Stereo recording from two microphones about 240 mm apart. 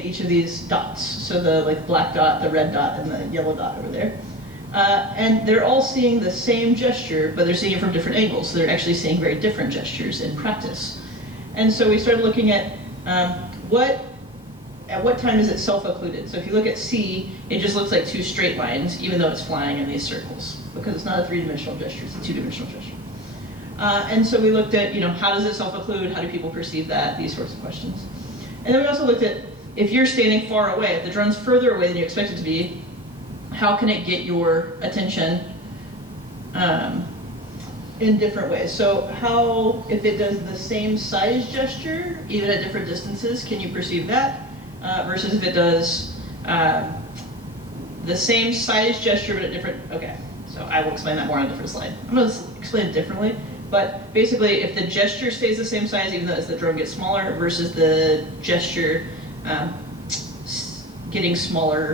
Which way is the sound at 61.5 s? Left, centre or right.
Right.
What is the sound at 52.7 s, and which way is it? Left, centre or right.
Speech, centre.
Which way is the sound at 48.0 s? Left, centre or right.
Centre.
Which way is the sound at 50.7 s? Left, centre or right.
Centre.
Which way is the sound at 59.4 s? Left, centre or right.
Centre.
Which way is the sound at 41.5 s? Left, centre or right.
Centre.